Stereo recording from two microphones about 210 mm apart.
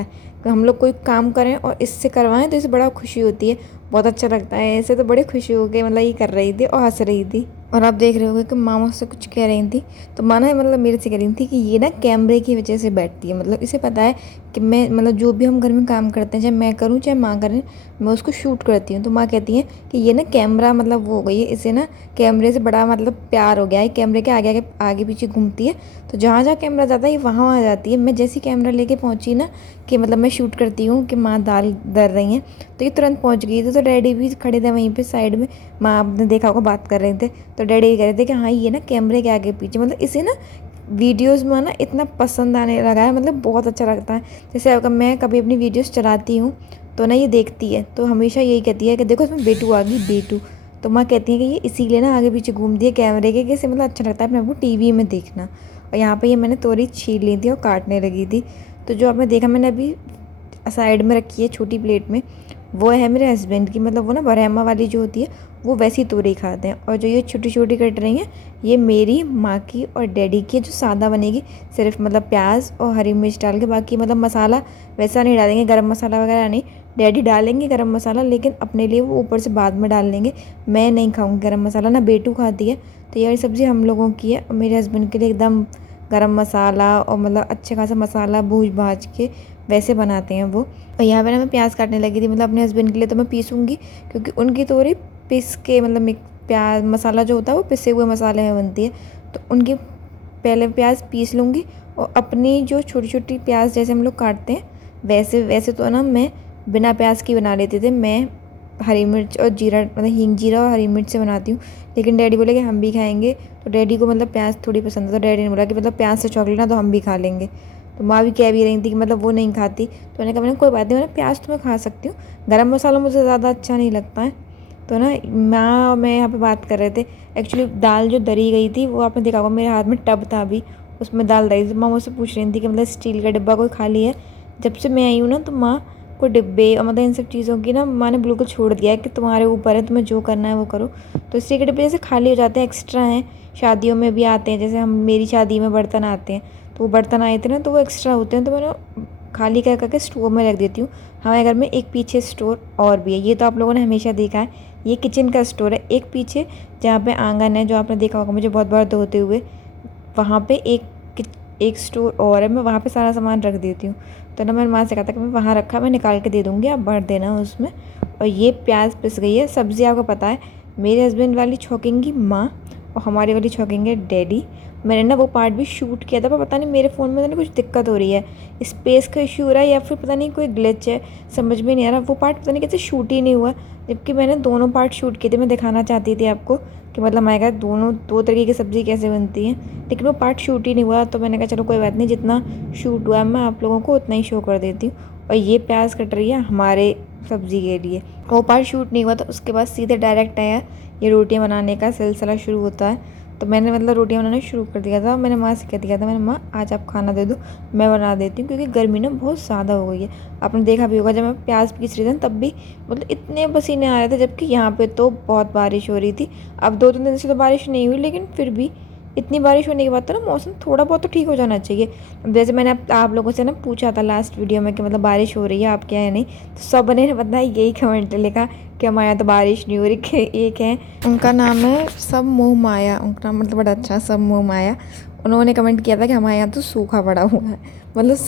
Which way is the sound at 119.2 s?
40° left (ahead or behind).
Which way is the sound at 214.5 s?
35° left (ahead or behind).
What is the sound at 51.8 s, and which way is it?
A woman's voice, 45° left (ahead or behind).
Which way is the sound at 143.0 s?
35° left (ahead or behind).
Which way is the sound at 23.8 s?
50° left (ahead or behind).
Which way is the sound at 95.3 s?
45° left (ahead or behind).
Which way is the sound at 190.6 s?
35° left (ahead or behind).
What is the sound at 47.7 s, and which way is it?
A woman's voice, 45° left (ahead or behind).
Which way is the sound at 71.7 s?
40° left (ahead or behind).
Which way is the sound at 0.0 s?
50° left (ahead or behind).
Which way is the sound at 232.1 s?
55° left (ahead or behind).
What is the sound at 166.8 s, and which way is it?
A woman's voice, 35° left (ahead or behind).